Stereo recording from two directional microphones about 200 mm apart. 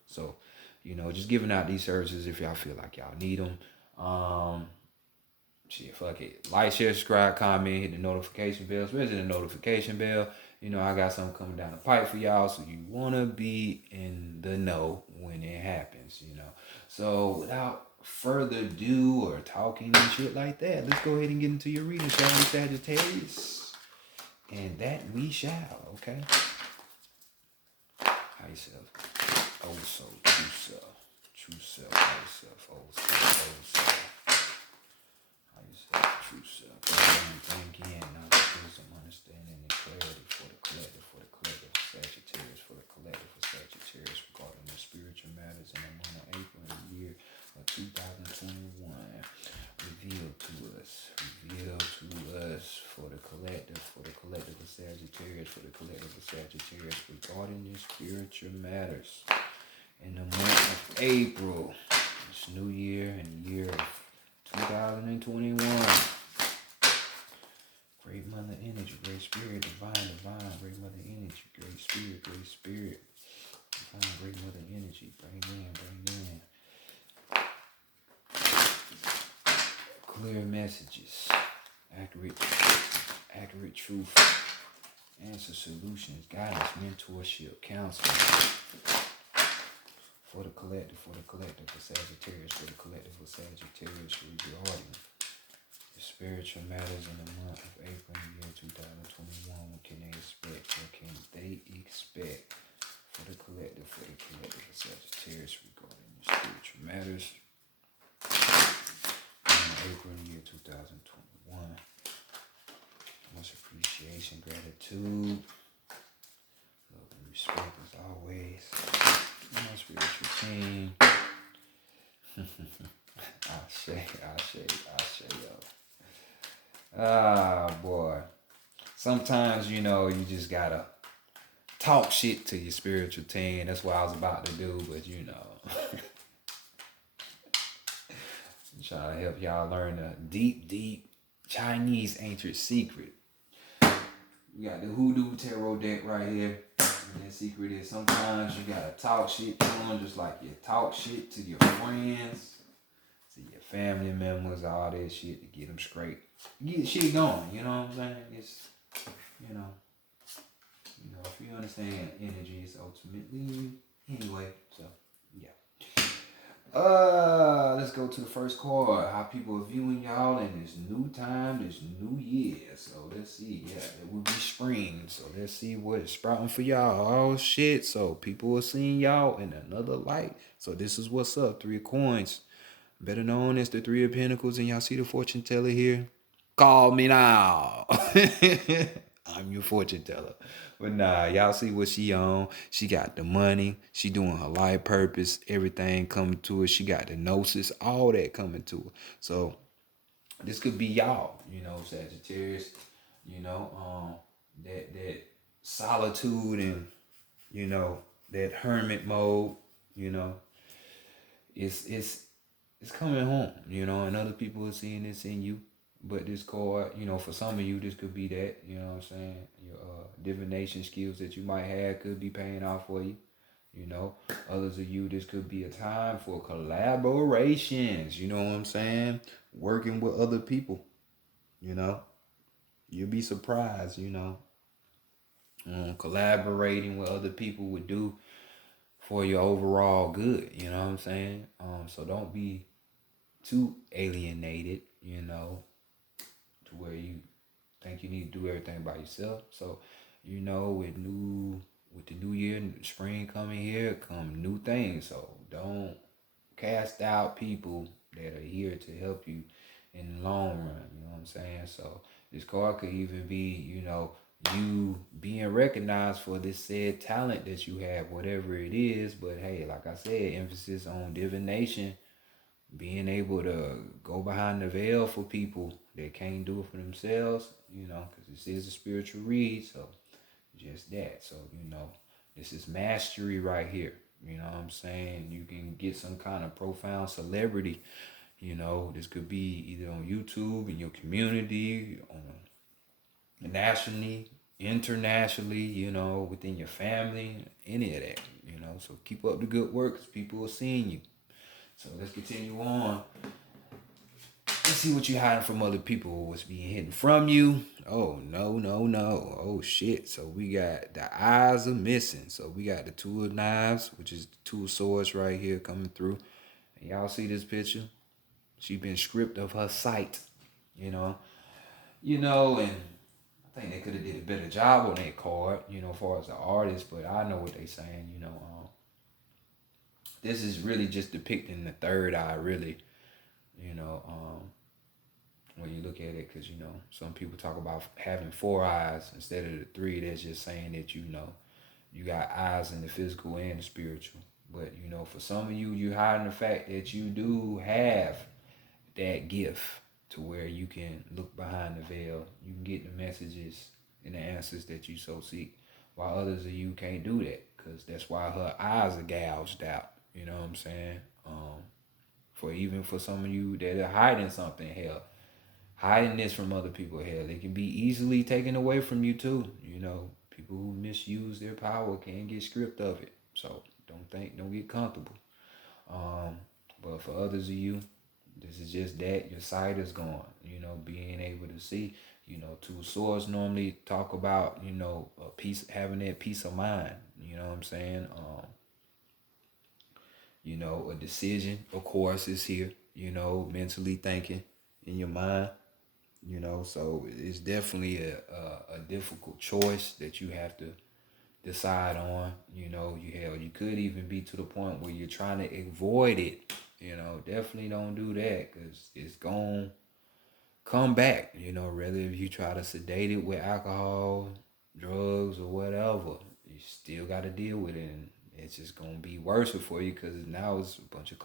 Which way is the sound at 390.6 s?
45° right (ahead or behind).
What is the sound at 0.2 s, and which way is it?
Speech, 45° right (ahead or behind).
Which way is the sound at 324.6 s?
40° right (ahead or behind).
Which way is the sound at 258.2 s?
45° right (ahead or behind).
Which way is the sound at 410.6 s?
45° right (ahead or behind).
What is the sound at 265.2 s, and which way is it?
Speech, 45° right (ahead or behind).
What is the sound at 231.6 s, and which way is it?
Speech, 50° right (ahead or behind).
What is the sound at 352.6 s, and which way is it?
Speech, 40° right (ahead or behind).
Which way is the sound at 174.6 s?
40° right (ahead or behind).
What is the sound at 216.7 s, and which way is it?
Speech, 40° right (ahead or behind).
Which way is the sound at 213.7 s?
40° right (ahead or behind).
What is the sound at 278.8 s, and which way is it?
Speech, 45° right (ahead or behind).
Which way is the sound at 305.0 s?
45° right (ahead or behind).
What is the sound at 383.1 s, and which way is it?
Speech, 45° right (ahead or behind).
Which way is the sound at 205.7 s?
45° right (ahead or behind).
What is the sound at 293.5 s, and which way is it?
Speech, 45° right (ahead or behind).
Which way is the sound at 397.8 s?
45° right (ahead or behind).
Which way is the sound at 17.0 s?
45° right (ahead or behind).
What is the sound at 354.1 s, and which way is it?
Speech, 45° right (ahead or behind).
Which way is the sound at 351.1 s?
40° right (ahead or behind).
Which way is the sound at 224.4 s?
45° right (ahead or behind).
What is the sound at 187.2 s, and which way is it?
Speech, 45° right (ahead or behind).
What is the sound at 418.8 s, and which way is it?
Speech, 45° right (ahead or behind).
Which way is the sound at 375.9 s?
40° right (ahead or behind).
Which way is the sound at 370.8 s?
40° right (ahead or behind).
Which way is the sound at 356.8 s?
45° right (ahead or behind).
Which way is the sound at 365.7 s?
45° right (ahead or behind).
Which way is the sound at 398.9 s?
40° right (ahead or behind).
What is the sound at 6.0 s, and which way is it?
Speech, 45° right (ahead or behind).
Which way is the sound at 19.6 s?
40° right (ahead or behind).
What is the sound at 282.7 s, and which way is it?
Speech, 45° right (ahead or behind).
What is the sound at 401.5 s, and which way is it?
Speech, 45° right (ahead or behind).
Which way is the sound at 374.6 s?
45° right (ahead or behind).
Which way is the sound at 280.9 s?
45° right (ahead or behind).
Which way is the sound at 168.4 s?
35° right (ahead or behind).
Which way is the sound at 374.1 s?
45° right (ahead or behind).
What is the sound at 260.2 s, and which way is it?
Speech, 45° right (ahead or behind).